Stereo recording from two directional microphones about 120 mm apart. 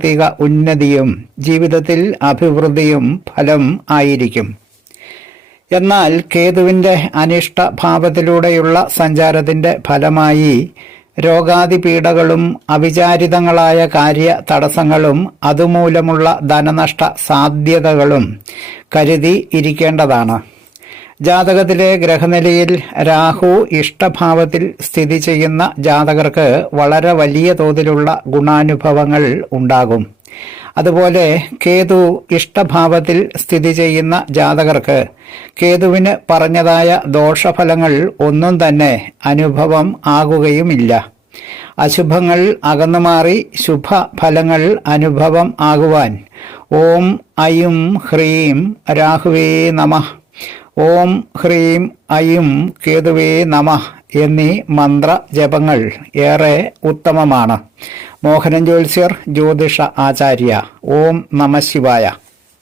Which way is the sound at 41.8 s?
20° right (ahead or behind).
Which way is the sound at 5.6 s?
25° right (ahead or behind).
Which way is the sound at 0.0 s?
15° right (ahead or behind).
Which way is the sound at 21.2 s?
15° right (ahead or behind).